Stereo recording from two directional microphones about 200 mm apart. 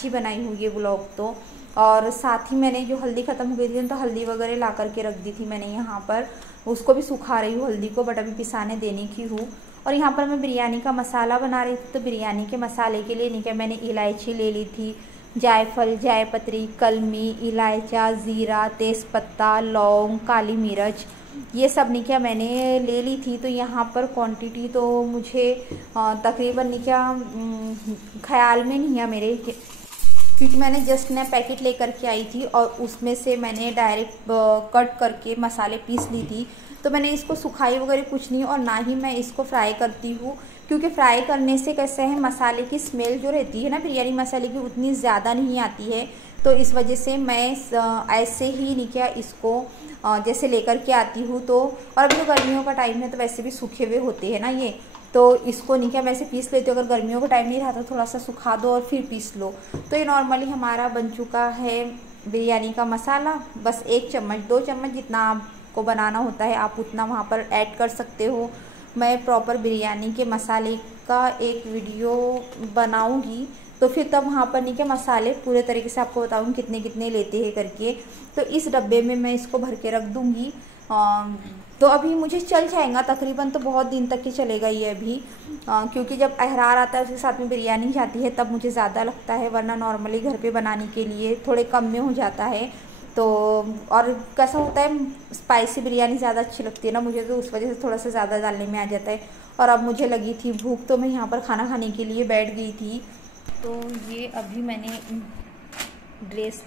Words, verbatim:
अच्छी बनाई हूँ ये व्लॉग तो। और साथ ही मैंने जो हल्दी ख़त्म हो गई थी तो हल्दी वगैरह ला करके रख दी थी मैंने यहाँ पर, उसको भी सुखा रही हूँ हल्दी को, बट अभी पिसाने देने की हूँ। और यहाँ पर मैं बिरयानी का मसाला बना रही थी, तो बिरयानी के मसाले के लिए नहीं क्या मैंने इलायची ले ली थी, जायफल, जायपत्री, कलमी, इलायचा, ज़ीरा, तेज़पत्ता, लौंग, काली मिर्च, ये सब नहीं क्या मैंने ले ली थी। तो यहाँ पर क्वांटिटी तो मुझे तकरीबन नहीं क्या ख्याल में नहीं है मेरे, क्योंकि मैंने जस्ट नया पैकेट लेकर के आई थी और उसमें से मैंने डायरेक्ट कट करके मसाले पीस ली थी। तो मैंने इसको सुखाई वगैरह कुछ नहीं, और ना ही मैं इसको फ्राई करती हूँ, क्योंकि फ्राई करने से कैसे है मसाले की स्मेल जो रहती है ना बिरयानी मसाले की उतनी ज़्यादा नहीं आती है। तो इस वजह से मैं ऐसे ही नहीं क्या इसको जैसे लेकर के आती हूँ। तो और अभी तो गर्मियों का टाइम है तो वैसे भी सूखे हुए होते हैं ना ये, तो इसको नहीं क्या वैसे पीस लेती हूँ। अगर गर्मियों का टाइम नहीं रहा तो थोड़ा सा सुखा दो और फिर पीस लो। तो ये नॉर्मली हमारा बन चुका है बिरयानी का मसाला। बस एक चम्मच दो चम्मच जितना आपको बनाना होता है आप उतना वहाँ पर ऐड कर सकते हो। मैं प्रॉपर बिरयानी के मसाले का एक वीडियो बनाऊंगी तो फिर तब वहाँ पर नहीं क्या मसाले पूरे तरीके से आपको बताऊंगी कितने कितने लेते हैं करके। तो इस डब्बे में मैं इसको भर के रख दूँगी। तो अभी मुझे चल जाएगा तकरीबन, तो बहुत दिन तक ही चलेगा ये अभी, आ, क्योंकि जब अहरार आता है उसके साथ में बिरयानी जाती है तब मुझे ज़्यादा लगता है, वरना नॉर्मली घर पे बनाने के लिए थोड़े कम में हो जाता है। तो और कैसा होता है स्पाइसी बिरयानी ज़्यादा अच्छी लगती है ना मुझे, तो उस वजह से थोड़ा सा ज़्यादा डालने में आ जाता है। और अब मुझे लगी थी भूख तो मैं यहाँ पर खाना खाने के लिए बैठ गई थी। तो ये अभी मैंने ड्रेस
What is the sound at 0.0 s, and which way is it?
A woman's voice, 15° right (ahead or behind).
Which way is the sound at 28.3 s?
10° right (ahead or behind).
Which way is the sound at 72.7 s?
20° right (ahead or behind).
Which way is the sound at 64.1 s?
15° right (ahead or behind).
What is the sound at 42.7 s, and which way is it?
A woman's voice, 15° right (ahead or behind).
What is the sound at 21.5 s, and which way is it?
A woman's voice, 10° right (ahead or behind).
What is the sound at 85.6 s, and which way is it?
A woman's voice, 15° right (ahead or behind).